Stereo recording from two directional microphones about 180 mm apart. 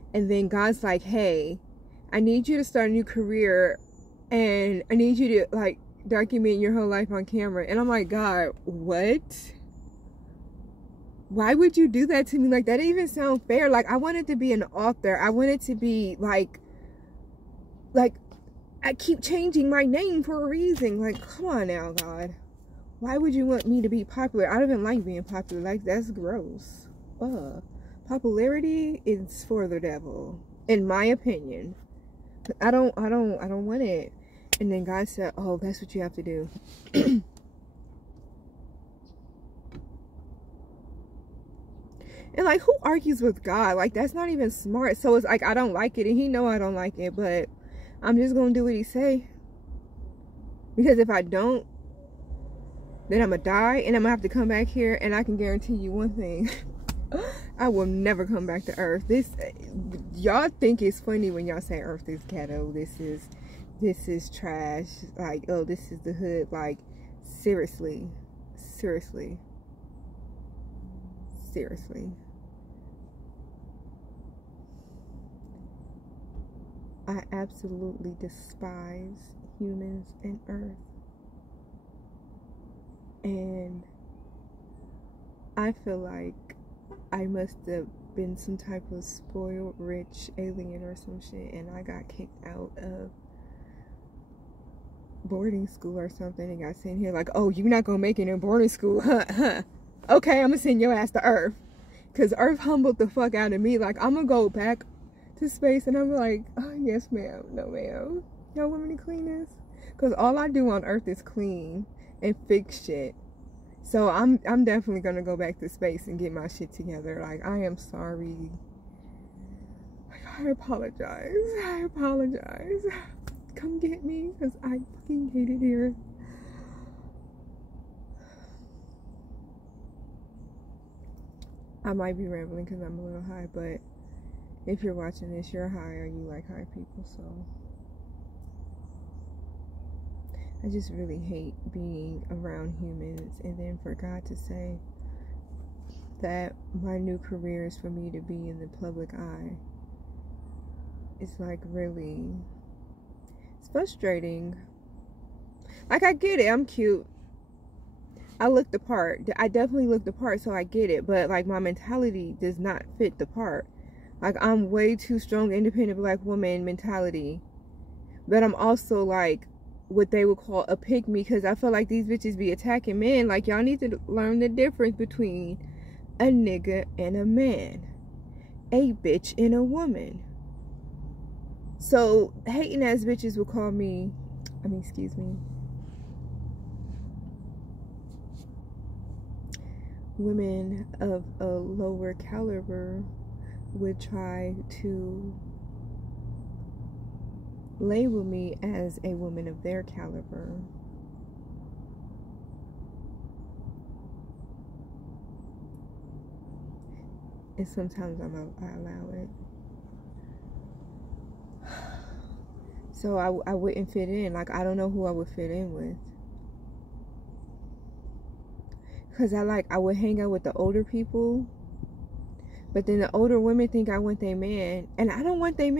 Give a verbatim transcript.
And then God's like, hey, I need you to start a new career, and I need you to like document your whole life on camera. And I'm like, God, what? Why would you do that to me? Like, that didn't even sound fair. Like, I wanted to be an author. I wanted to be like, like, I keep changing my name for a reason. Like, come on now, God. Why would you want me to be popular? I don't even like being popular. Like, that's gross. Ugh. Popularity is for the devil, in my opinion. I don't, I don't, I don't want it. And then God said, oh, that's what you have to do. And like, who argues with God? Like, that's not even smart. So it's like, I don't like it, and he know I don't like it, but I'm just gonna do what he say. Because if I don't, then I'm gonna die, and I'm gonna have to come back here, and I can guarantee you one thing. I will never come back to Earth. This, y'all think it's funny when y'all say Earth is ghetto. This is, this is trash. Like, oh, this is the hood. Like, seriously, seriously, seriously. I absolutely despise humans and Earth. And I feel like I must have been some type of spoiled rich alien or some shit, and I got kicked out of boarding school or something and got sent here like, oh, you're not gonna make it in boarding school, huh, huh. Okay, I'm gonna send your ass to Earth. Because Earth humbled the fuck out of me. Like, I'm gonna go back to space, and I'm like, oh, yes, ma'am. No, ma'am. Y'all want me to clean this? Because all I do on Earth is clean and fix shit. So I'm I'm definitely gonna go back to space and get my shit together. Like, I am sorry. Like, I apologize. I apologize. Come get me, because I fucking hate it here. I might be rambling because I'm a little high, but if you're watching this, you're high, or you like high people, so I just really hate being around humans, and then for God to say that my new career is for me to be in the public eye. It's like, really, it's frustrating. Like, I get it, I'm cute. I look the part. I definitely look the part, so I get it. But, like, my mentality does not fit the part. Like, I'm way too strong, independent black woman mentality. But I'm also, like, what they would call a pick me, because I feel like these bitches be attacking men. Like, y'all need to learn the difference between a nigga and a man. A bitch and a woman. So, hating ass bitches will call me, I mean, excuse me, women of a lower caliber would try to label me as a woman of their caliber. And sometimes I'm a, I allow it. So I, I wouldn't fit in. Like, I don't know who I would fit in with. Because I like, I would hang out with the older people. But then the older women think I want their man. And I don't want their man.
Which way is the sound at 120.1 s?
Centre (ahead or behind).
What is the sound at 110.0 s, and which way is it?
Speech, 5° right (ahead or behind).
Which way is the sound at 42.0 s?
5° right (ahead or behind).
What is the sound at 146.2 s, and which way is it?
Speech, centre (ahead or behind).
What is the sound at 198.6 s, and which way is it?
Speech, centre (ahead or behind).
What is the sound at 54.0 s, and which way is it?
Speech, 5° right (ahead or behind).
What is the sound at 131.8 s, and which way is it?
Speech, centre (ahead or behind).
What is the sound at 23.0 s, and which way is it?
Speech, 5° right (ahead or behind).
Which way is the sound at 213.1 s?
Centre (ahead or behind).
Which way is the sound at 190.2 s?
Centre (ahead or behind).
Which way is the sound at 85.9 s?
Centre (ahead or behind).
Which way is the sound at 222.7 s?
Centre (ahead or behind).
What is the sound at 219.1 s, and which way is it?
Speech, centre (ahead or behind).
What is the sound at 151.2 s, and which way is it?
Speech, centre (ahead or behind).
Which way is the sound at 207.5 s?
5° right (ahead or behind).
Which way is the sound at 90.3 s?
5° right (ahead or behind).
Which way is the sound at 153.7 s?
Centre (ahead or behind).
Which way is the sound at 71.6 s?
5° right (ahead or behind).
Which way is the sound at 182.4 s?
5° right (ahead or behind).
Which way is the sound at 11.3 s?
Centre (ahead or behind).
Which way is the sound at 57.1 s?
5° right (ahead or behind).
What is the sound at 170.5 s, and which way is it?
Speech, 5° right (ahead or behind).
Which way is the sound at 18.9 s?
Centre (ahead or behind).